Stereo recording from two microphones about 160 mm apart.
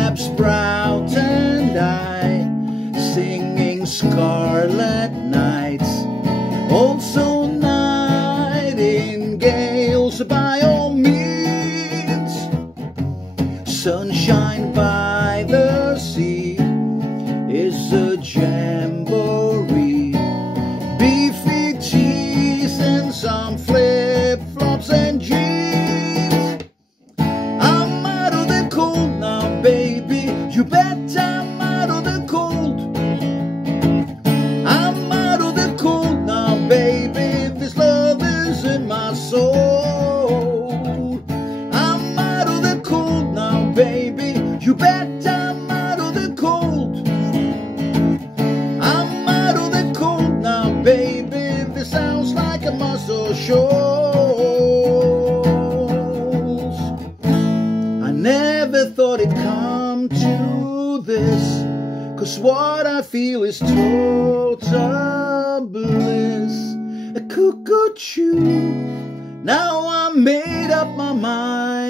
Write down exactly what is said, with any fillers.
Sprout and I, singing Scarlet Nights. Also nightingales by all means. Sunshine by the sea is a jamboree. Beefy teeth and some flip-flops and jeans. I'm out of the cold now, baby. You bet I'm out of the cold. I'm out of the cold now, baby. This love is in my soul. I'm out of the cold now, baby. You bet I'm out of the cold. I'm out of the cold now, baby. This sounds like a muscle shoals. I never thought it'd come to this, 'cause what I feel is total bliss. A cuckoo chew. Now I made up my mind.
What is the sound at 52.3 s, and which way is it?
Music, 25° right (ahead or behind).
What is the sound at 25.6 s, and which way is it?
Music, 25° right (ahead or behind).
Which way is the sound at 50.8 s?
Centre (ahead or behind).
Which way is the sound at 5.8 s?
25° right (ahead or behind).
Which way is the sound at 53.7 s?
25° right (ahead or behind).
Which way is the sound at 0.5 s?
5° right (ahead or behind).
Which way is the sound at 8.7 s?
Centre (ahead or behind).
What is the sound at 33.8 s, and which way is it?
Music, 20° right (ahead or behind).